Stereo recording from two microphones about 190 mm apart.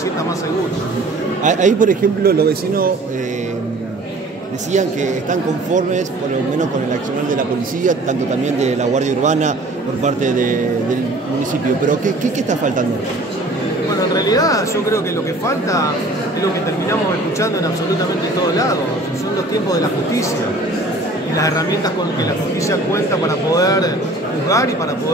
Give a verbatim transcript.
Más seguros. Ahí, por ejemplo, los vecinos eh, decían que están conformes, por lo menos con el accionar de la policía, tanto también de la Guardia Urbana por parte de, del municipio. Pero ¿qué, qué, qué está faltando? Bueno, en realidad yo creo que lo que falta es lo que terminamos escuchando en absolutamente todos lados. Son los tiempos de la justicia y las herramientas con que la justicia cuenta para poder juzgar y para poder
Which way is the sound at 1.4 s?
40° right (ahead or behind).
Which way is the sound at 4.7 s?
40° right (ahead or behind).